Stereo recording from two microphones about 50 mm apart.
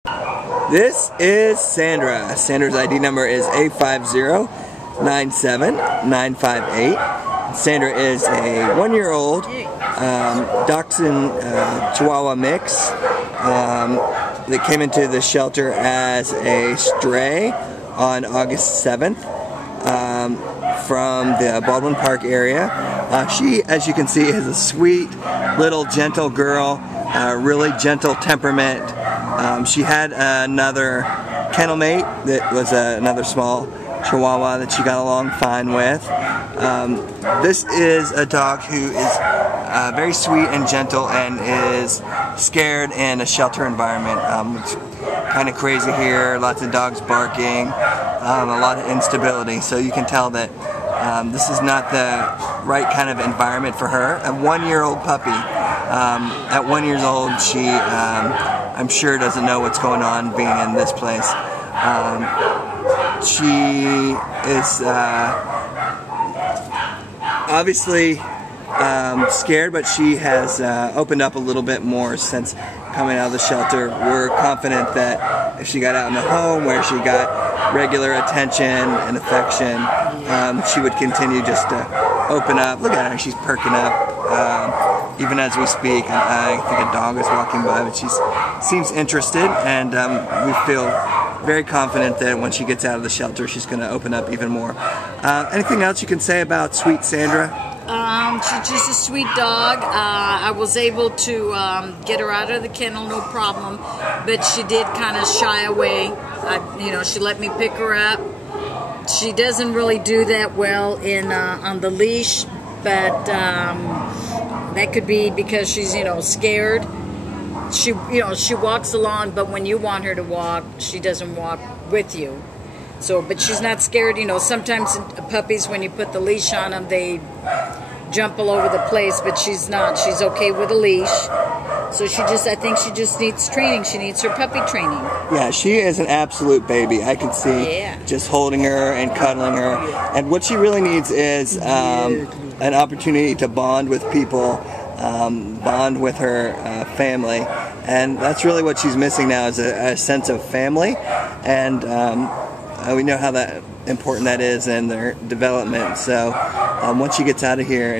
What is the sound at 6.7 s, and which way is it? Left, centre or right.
Speech, right.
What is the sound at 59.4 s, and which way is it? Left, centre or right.
A man's voice, right.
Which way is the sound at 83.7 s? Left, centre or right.
Left.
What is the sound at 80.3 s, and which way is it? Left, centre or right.
Speech, centre.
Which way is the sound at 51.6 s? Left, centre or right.
Centre.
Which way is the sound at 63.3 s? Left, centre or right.
Right.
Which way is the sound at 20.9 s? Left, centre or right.
Centre.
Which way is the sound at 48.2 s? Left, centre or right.
Centre.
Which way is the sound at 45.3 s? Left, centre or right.
Centre.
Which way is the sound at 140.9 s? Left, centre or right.
Centre.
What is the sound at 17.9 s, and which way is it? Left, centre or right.
A man's voice, centre.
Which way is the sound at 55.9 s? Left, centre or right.
Right.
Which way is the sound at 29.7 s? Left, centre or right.
Centre.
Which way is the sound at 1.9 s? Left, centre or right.
Centre.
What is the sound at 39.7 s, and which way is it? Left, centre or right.
Speech, centre.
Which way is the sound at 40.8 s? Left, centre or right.
Centre.